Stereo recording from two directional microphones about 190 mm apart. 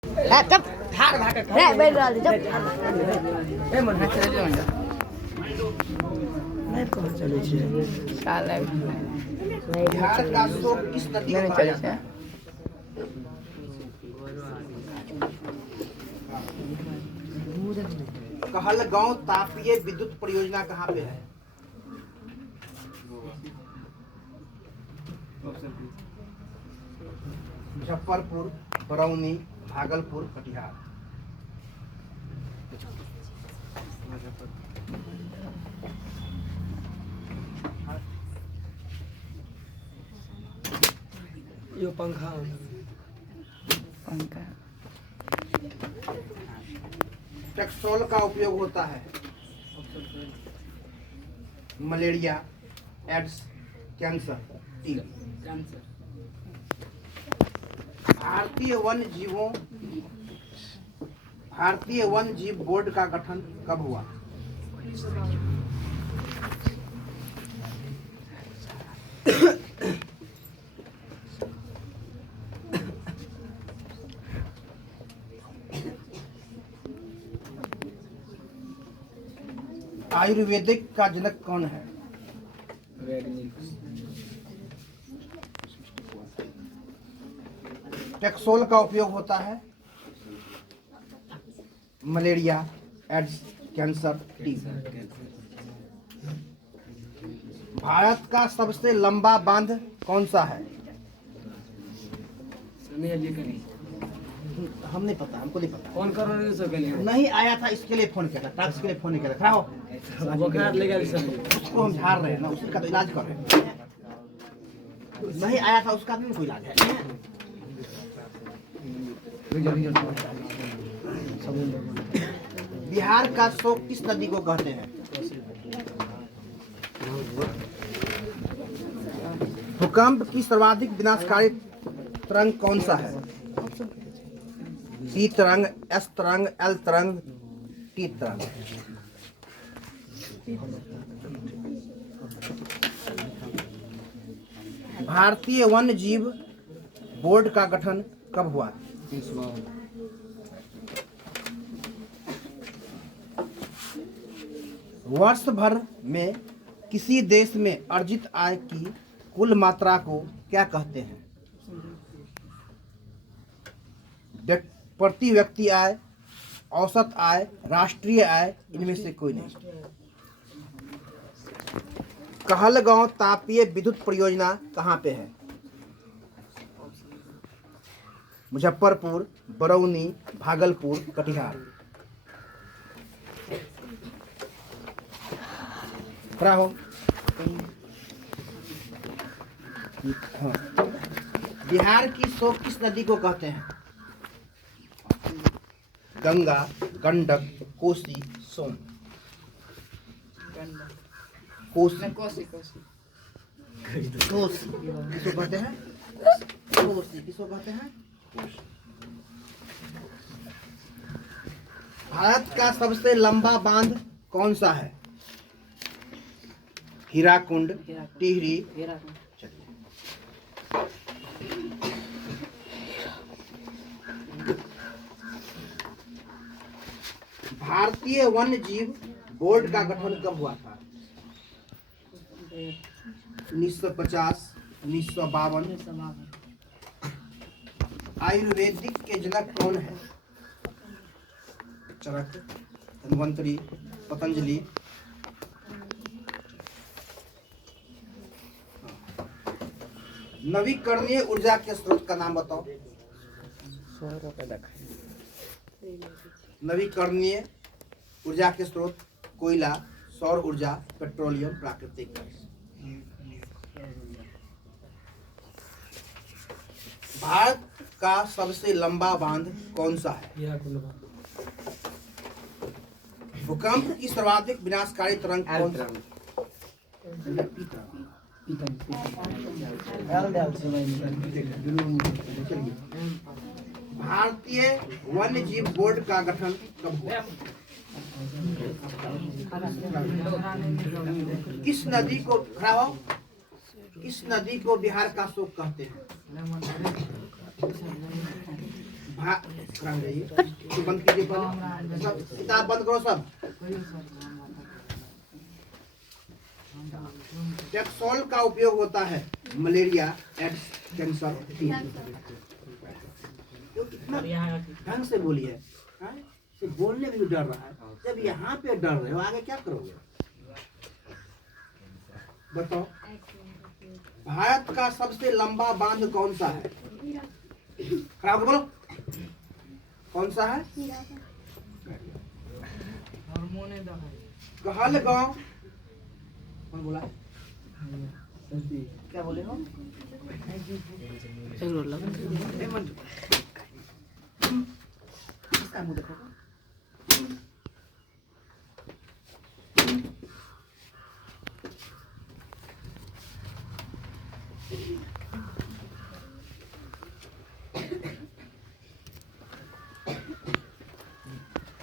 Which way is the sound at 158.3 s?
35° right (ahead or behind).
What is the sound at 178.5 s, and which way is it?
Speech, 20° right (ahead or behind).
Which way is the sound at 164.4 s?
25° right (ahead or behind).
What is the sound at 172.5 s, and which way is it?
Speech, 20° right (ahead or behind).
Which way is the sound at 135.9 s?
30° right (ahead or behind).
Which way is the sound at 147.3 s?
30° right (ahead or behind).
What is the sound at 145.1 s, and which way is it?
Speech, 25° right (ahead or behind).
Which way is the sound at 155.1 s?
35° right (ahead or behind).